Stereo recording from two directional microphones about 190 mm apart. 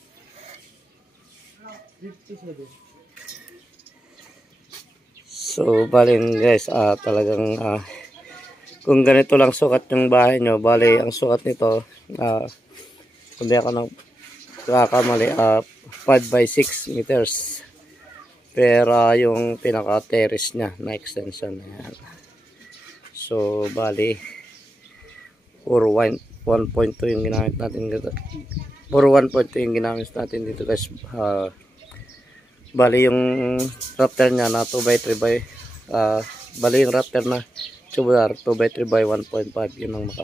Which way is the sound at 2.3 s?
55° right (ahead or behind).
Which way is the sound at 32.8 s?
15° left (ahead or behind).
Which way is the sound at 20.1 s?
5° left (ahead or behind).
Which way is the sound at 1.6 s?
50° right (ahead or behind).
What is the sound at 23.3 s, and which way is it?
Speech, 15° left (ahead or behind).